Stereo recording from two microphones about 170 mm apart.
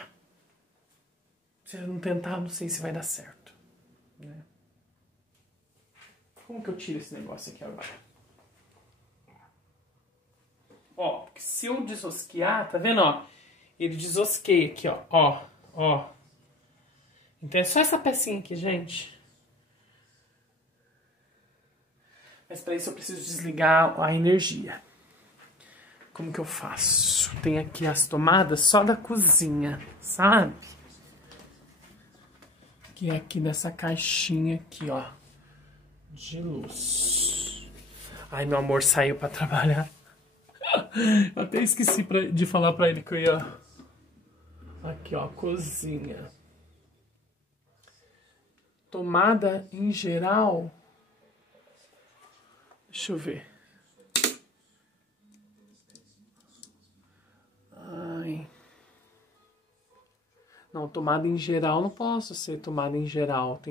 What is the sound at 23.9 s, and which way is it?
Speech, 20° right (ahead or behind).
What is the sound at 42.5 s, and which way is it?
Speech, 25° left (ahead or behind).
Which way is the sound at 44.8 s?
45° right (ahead or behind).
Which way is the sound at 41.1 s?
15° left (ahead or behind).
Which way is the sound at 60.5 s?
20° left (ahead or behind).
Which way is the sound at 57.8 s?
20° right (ahead or behind).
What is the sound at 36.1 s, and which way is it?
Speech, 40° right (ahead or behind).